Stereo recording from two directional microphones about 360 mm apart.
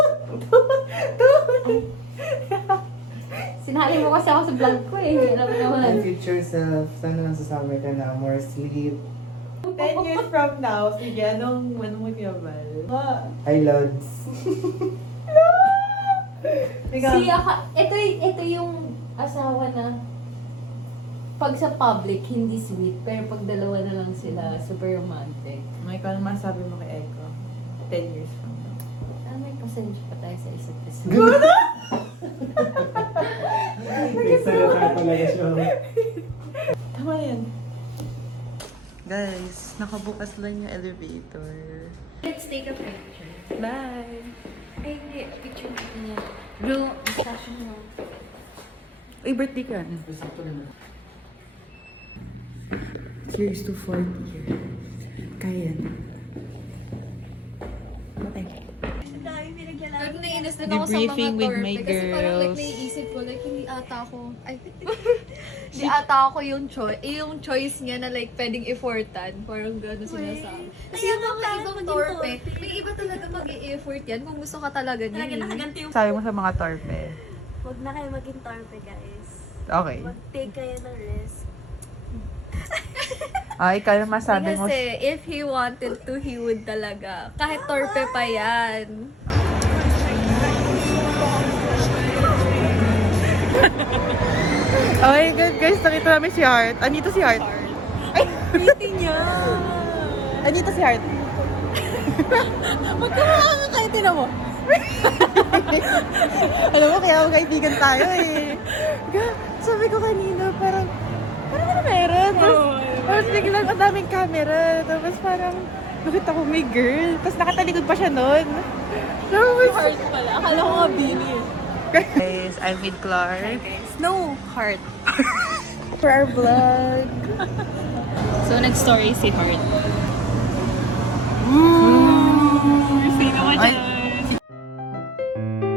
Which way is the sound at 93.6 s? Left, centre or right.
Centre.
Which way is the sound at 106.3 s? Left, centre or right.
Centre.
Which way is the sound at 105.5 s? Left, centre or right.
Centre.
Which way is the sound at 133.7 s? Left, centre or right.
Centre.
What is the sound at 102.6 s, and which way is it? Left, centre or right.
Speech, centre.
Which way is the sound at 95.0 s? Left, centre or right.
Centre.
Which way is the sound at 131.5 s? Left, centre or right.
Centre.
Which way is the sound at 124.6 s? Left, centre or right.
Centre.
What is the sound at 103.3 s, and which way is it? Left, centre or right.
Music, centre.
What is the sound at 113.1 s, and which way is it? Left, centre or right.
Speech, centre.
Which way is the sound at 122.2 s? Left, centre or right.
Centre.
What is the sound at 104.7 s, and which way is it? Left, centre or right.
Speech, centre.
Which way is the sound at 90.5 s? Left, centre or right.
Centre.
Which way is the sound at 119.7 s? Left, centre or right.
Centre.